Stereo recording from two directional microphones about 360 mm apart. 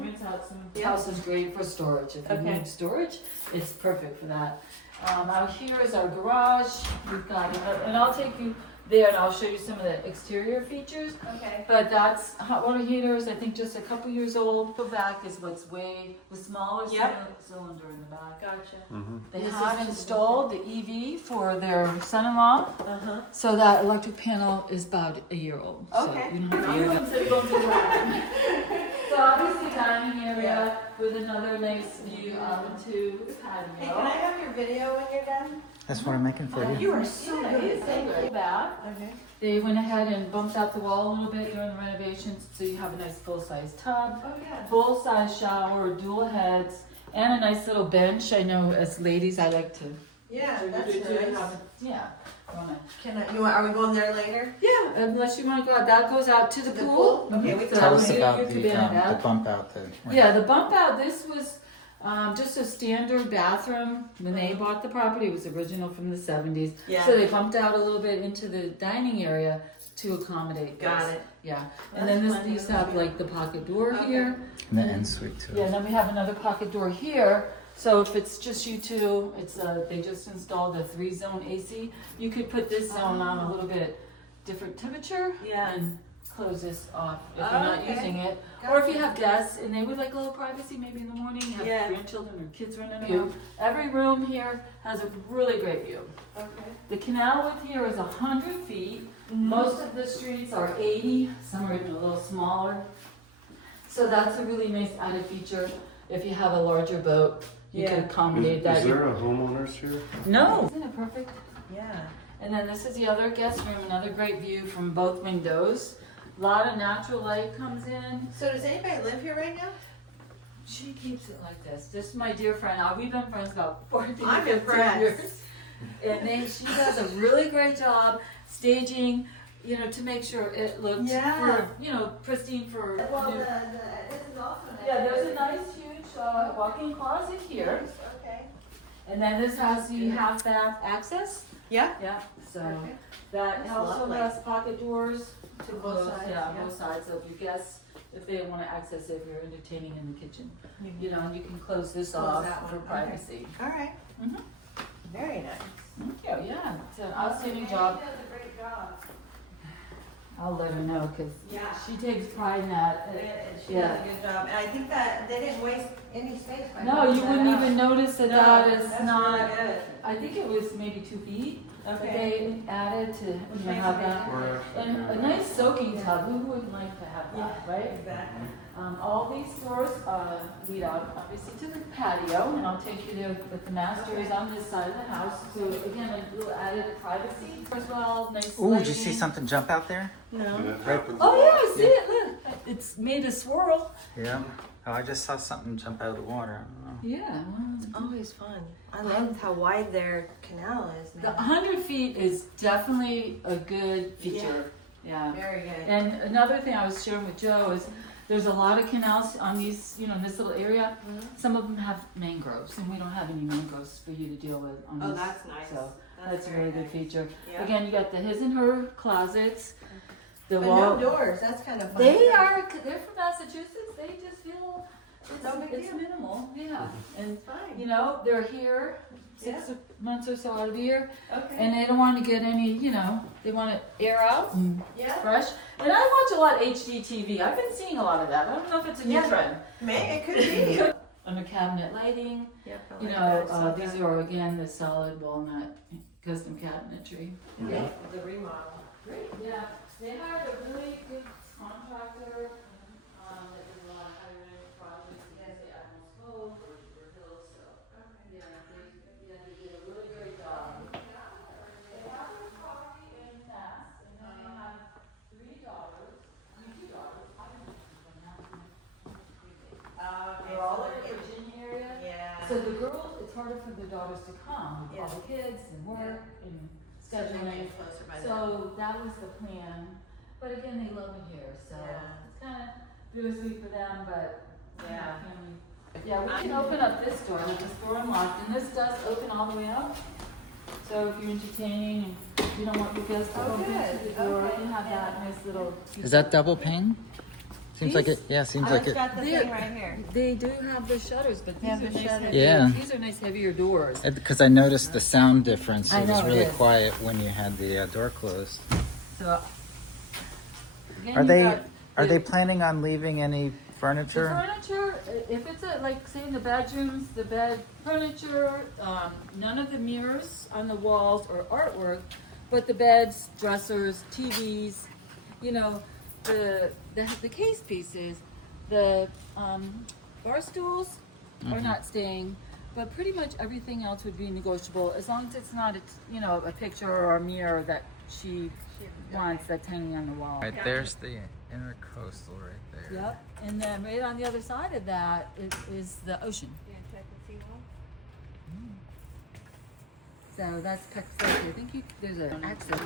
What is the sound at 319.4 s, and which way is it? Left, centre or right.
A woman's voice, centre.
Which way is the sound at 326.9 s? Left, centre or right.
Left.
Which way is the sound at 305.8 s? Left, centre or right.
Centre.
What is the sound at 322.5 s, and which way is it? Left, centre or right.
A woman's voice, left.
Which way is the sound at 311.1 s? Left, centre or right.
Centre.